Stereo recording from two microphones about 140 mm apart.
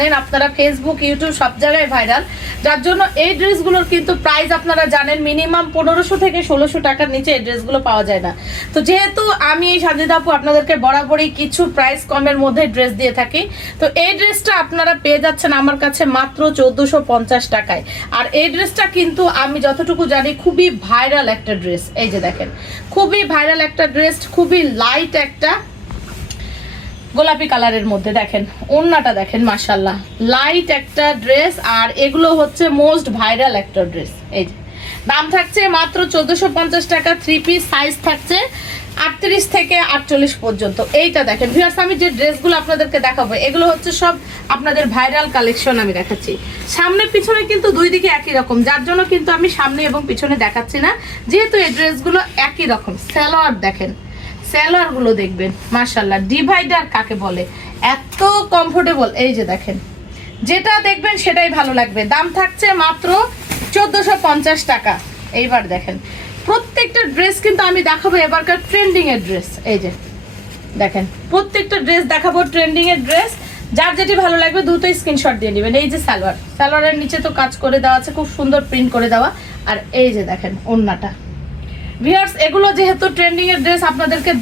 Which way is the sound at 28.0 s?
25° right (ahead or behind).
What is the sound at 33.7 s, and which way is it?
A woman's voice, 10° right (ahead or behind).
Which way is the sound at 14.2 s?
35° right (ahead or behind).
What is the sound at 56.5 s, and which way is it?
A woman's voice, 10° left (ahead or behind).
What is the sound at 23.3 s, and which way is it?
A woman's voice, 35° right (ahead or behind).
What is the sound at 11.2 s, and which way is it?
A woman's voice, 25° right (ahead or behind).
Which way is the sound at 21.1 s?
35° right (ahead or behind).